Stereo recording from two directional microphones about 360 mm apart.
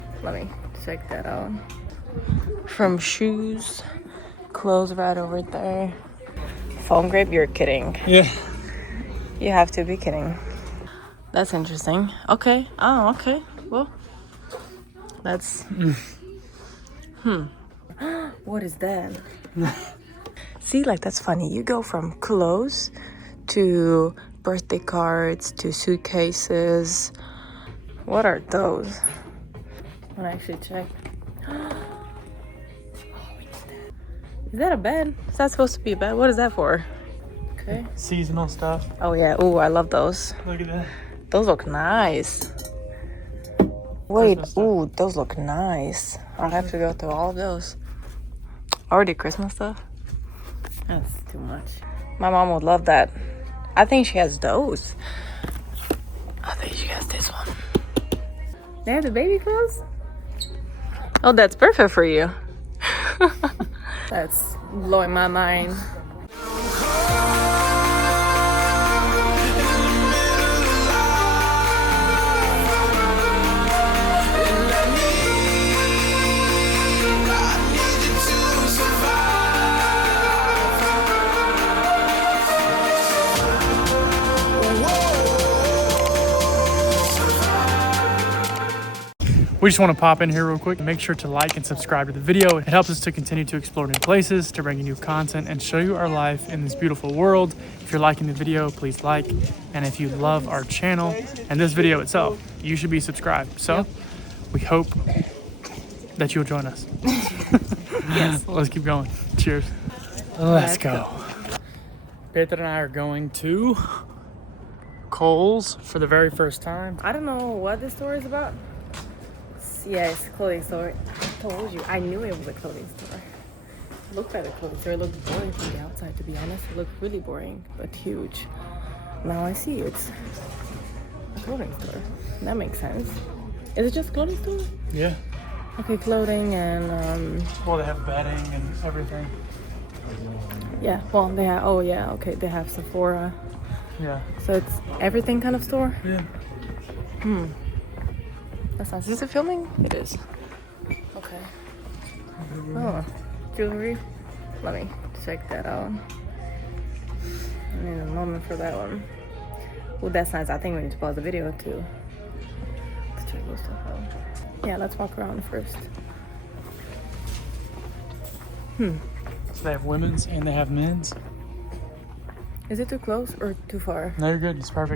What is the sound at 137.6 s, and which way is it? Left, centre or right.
Speech, centre.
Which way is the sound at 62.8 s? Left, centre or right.
Centre.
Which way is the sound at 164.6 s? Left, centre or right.
Centre.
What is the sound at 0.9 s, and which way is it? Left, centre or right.
A woman's voice, centre.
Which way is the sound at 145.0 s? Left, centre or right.
Centre.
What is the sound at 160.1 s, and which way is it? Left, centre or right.
Speech, centre.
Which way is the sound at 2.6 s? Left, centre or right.
Centre.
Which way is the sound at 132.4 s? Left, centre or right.
Centre.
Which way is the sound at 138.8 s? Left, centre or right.
Centre.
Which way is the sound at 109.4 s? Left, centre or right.
Centre.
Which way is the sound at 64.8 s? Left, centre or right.
Centre.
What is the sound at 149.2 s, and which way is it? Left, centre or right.
Speech, centre.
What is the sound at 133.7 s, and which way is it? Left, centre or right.
Speech, centre.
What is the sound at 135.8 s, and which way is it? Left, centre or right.
Speech, centre.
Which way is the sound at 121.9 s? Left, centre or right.
Centre.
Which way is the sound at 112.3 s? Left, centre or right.
Centre.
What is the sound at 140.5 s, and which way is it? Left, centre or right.
Speech, centre.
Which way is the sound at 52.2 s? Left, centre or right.
Centre.